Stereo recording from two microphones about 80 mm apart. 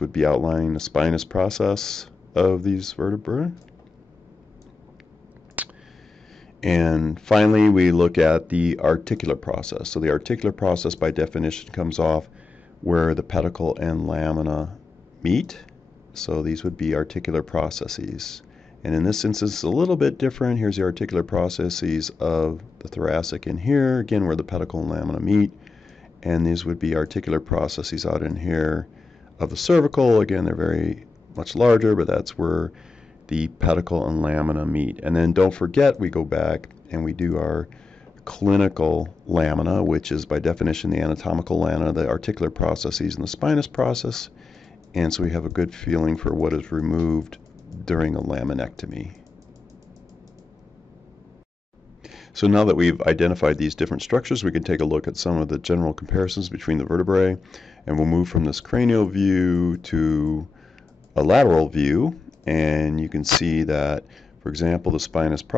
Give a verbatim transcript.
would be outlining the spinous process of these vertebrae. And finally, we look at the articular process. So the articular process, by definition, comes off where the pedicle and lamina meet. So these would be articular processes. And in this instance, it's a little bit different. Here's the articular processes of the thoracic in here, again, where the pedicle and lamina meet. And these would be articular processes out in here of the cervical. Again, they're very much larger, but that's where the pedicle and lamina meet. And then don't forget, we go back and we do our clinical lamina, which is by definition the anatomical lamina, the articular processes, and the spinous process. And so we have a good feeling for what is removed during a laminectomy. So now that we've identified these different structures, we can take a look at some of the general comparisons between the vertebrae, and we'll move from this cranial view to a lateral view. And you can see that, for example, the spinous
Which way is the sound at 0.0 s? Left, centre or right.
Centre.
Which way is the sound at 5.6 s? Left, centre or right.
Centre.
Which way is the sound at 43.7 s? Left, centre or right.
Centre.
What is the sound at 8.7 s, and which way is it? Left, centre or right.
Speech, centre.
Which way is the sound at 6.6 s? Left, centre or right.
Centre.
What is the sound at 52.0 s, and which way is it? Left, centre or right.
Speech, centre.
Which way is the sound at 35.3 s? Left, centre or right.
Centre.